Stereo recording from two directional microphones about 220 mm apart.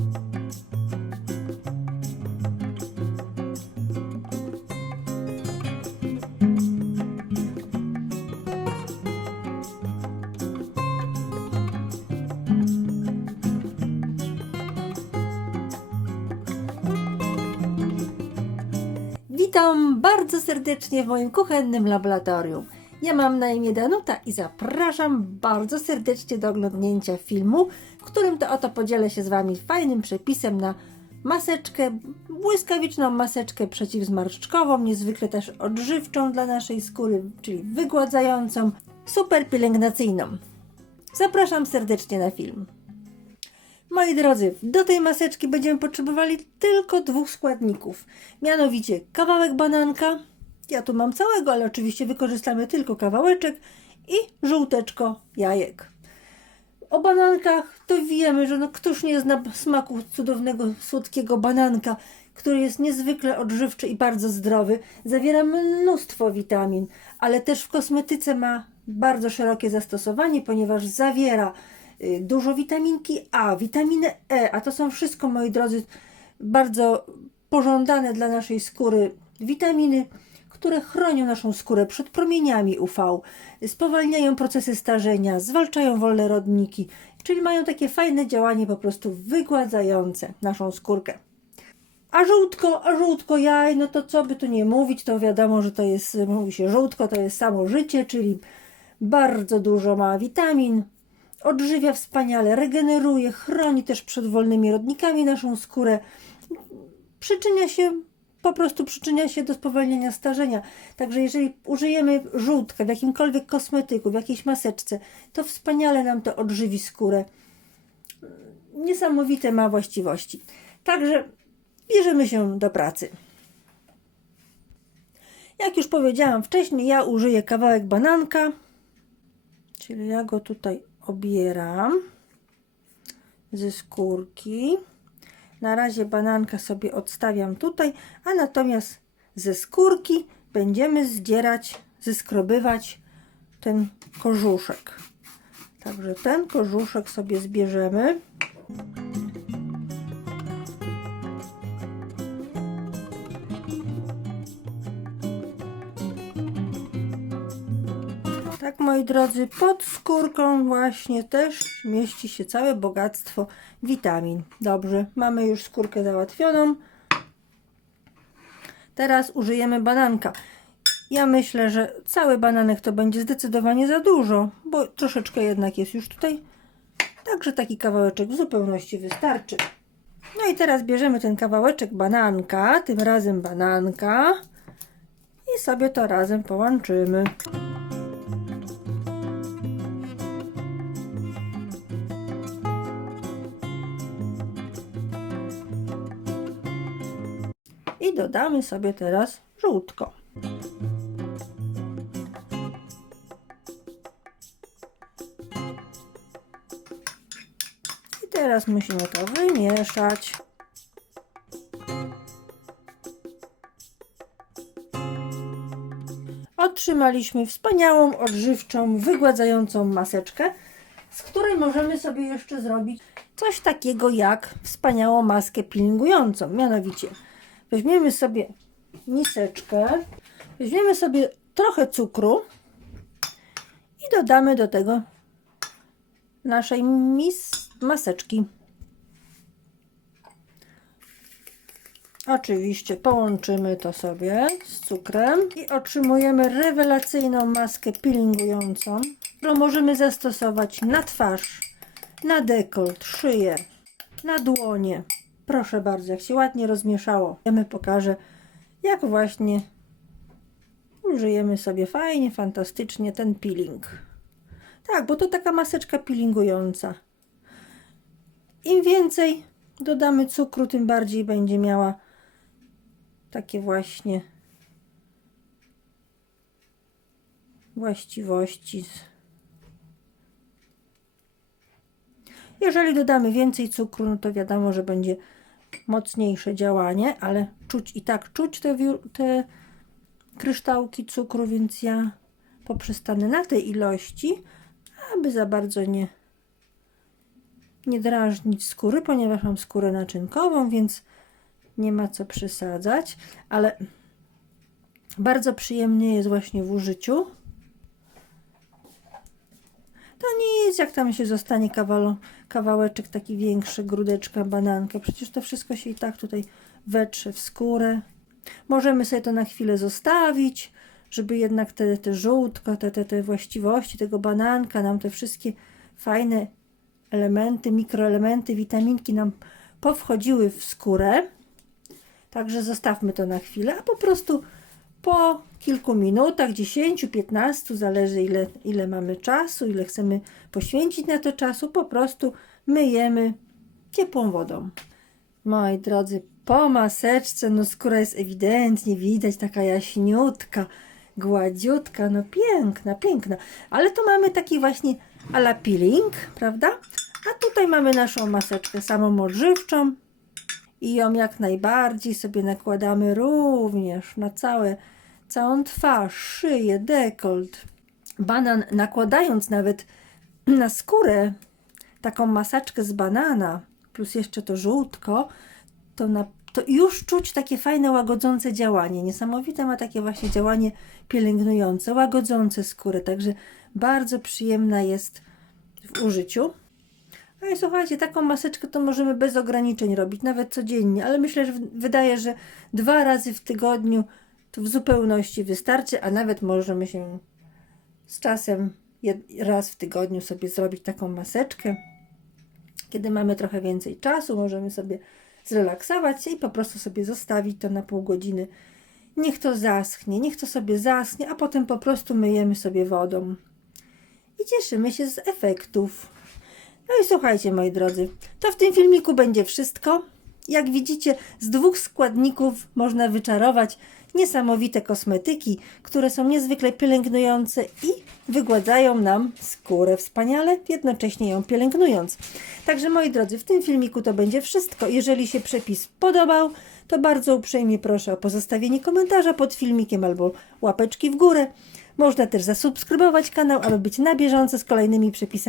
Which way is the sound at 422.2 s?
35° left (ahead or behind).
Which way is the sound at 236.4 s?
40° left (ahead or behind).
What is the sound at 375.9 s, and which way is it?
Speech, 45° left (ahead or behind).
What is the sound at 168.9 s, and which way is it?
Speech, 45° left (ahead or behind).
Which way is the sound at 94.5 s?
40° left (ahead or behind).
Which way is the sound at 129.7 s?
40° left (ahead or behind).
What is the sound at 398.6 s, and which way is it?
Speech, 35° left (ahead or behind).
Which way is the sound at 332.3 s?
35° left (ahead or behind).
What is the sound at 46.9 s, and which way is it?
Speech, 40° left (ahead or behind).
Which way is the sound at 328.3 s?
40° left (ahead or behind).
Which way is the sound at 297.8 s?
40° left (ahead or behind).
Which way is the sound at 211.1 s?
Centre (ahead or behind).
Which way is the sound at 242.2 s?
40° left (ahead or behind).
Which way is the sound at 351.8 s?
45° left (ahead or behind).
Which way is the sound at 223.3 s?
35° left (ahead or behind).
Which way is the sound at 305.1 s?
40° left (ahead or behind).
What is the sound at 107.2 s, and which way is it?
Speech, 40° left (ahead or behind).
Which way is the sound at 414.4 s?
40° left (ahead or behind).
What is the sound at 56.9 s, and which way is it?
Speech, 45° left (ahead or behind).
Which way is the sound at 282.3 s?
40° left (ahead or behind).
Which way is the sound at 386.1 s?
40° left (ahead or behind).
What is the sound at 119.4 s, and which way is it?
Speech, 35° left (ahead or behind).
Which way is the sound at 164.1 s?
40° left (ahead or behind).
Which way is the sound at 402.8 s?
40° left (ahead or behind).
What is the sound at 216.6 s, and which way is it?
A woman's voice, 35° left (ahead or behind).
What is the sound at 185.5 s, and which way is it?
Speech, 40° left (ahead or behind).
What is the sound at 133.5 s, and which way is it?
Speech, 45° left (ahead or behind).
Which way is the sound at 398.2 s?
35° left (ahead or behind).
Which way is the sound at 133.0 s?
45° left (ahead or behind).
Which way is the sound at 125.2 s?
30° left (ahead or behind).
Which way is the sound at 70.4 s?
40° left (ahead or behind).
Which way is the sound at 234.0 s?
40° left (ahead or behind).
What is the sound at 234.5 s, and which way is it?
Speech, 40° left (ahead or behind).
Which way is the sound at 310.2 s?
40° left (ahead or behind).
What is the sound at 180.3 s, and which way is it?
Speech, 40° left (ahead or behind).